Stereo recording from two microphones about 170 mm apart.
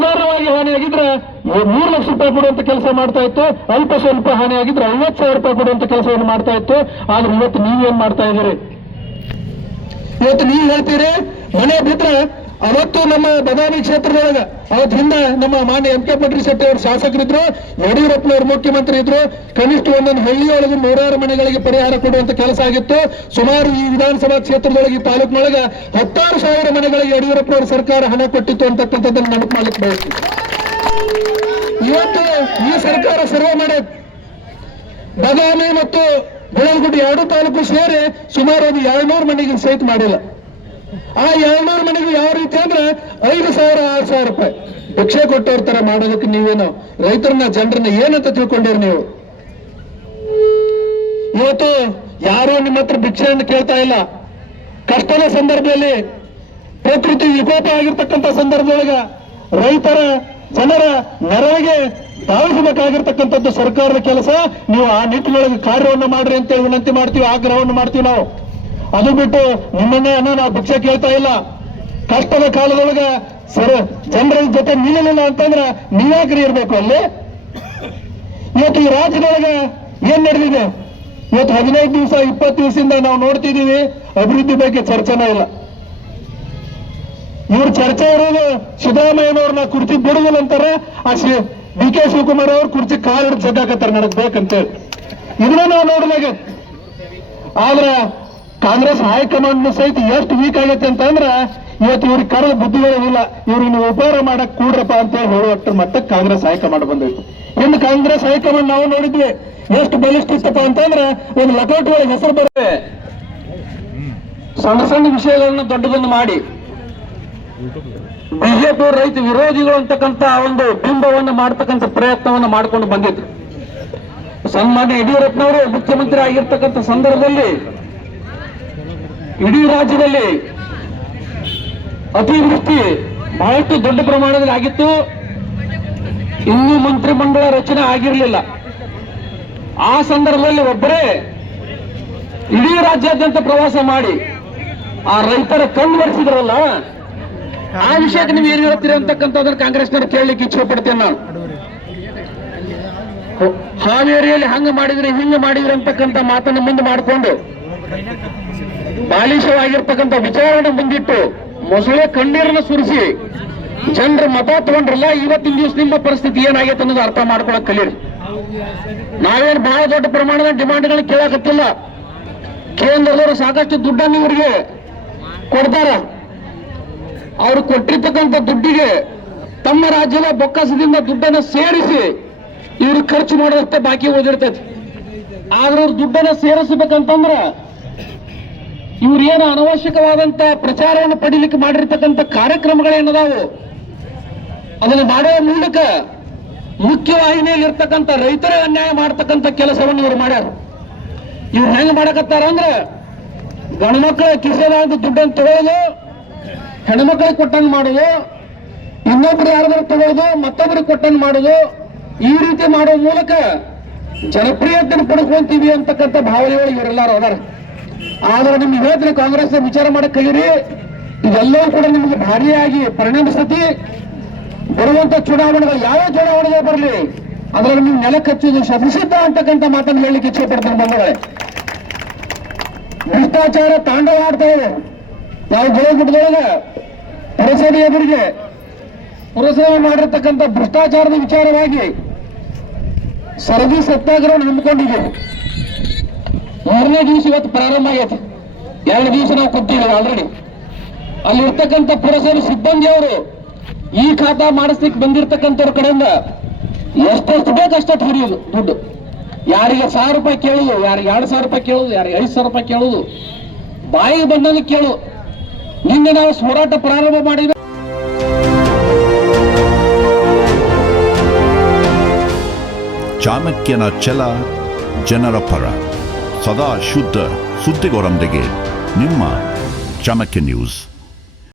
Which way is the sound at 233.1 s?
55° left (ahead or behind).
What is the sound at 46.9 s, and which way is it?
A man's voice, 55° left (ahead or behind).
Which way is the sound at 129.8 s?
10° left (ahead or behind).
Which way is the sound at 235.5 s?
55° left (ahead or behind).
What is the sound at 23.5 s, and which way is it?
Speech, 55° left (ahead or behind).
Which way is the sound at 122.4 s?
5° left (ahead or behind).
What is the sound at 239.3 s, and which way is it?
A man's voice, 60° left (ahead or behind).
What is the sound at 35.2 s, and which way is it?
Speech, 55° left (ahead or behind).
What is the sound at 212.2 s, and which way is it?
A man's voice, 60° left (ahead or behind).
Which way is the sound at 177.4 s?
55° left (ahead or behind).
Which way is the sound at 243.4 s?
50° left (ahead or behind).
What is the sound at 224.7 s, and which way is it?
A man's voice, 55° left (ahead or behind).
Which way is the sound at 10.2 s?
55° left (ahead or behind).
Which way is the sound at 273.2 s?
Centre (ahead or behind).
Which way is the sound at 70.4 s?
45° left (ahead or behind).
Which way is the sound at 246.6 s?
50° left (ahead or behind).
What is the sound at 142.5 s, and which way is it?
A man's voice, 5° left (ahead or behind).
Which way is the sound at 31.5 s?
75° left (ahead or behind).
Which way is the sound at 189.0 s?
40° left (ahead or behind).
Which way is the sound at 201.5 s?
55° left (ahead or behind).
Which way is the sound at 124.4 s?
10° left (ahead or behind).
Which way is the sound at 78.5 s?
50° left (ahead or behind).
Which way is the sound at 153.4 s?
50° left (ahead or behind).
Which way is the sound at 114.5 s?
20° left (ahead or behind).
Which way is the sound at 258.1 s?
45° left (ahead or behind).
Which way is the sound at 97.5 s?
40° left (ahead or behind).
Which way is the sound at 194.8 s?
55° left (ahead or behind).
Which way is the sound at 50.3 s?
55° left (ahead or behind).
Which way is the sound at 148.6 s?
60° left (ahead or behind).